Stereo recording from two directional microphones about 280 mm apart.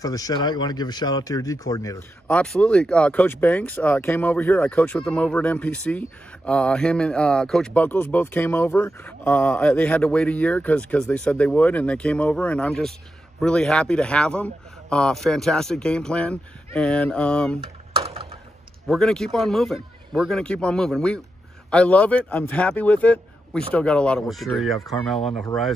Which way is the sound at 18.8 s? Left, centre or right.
Centre.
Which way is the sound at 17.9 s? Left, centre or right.
Right.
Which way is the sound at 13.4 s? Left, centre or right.
Centre.